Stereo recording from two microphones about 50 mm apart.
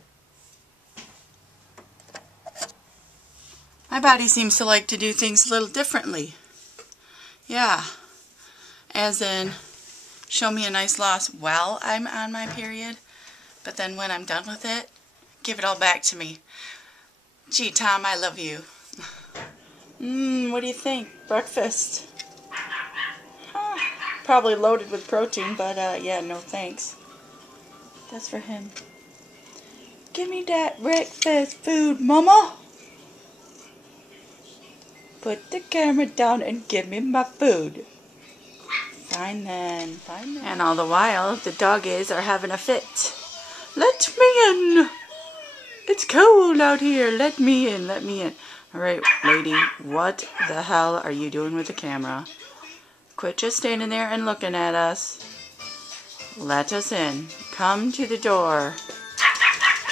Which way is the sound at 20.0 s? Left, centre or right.
Centre.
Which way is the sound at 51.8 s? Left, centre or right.
Centre.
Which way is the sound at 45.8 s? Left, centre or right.
Centre.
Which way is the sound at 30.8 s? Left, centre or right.
Centre.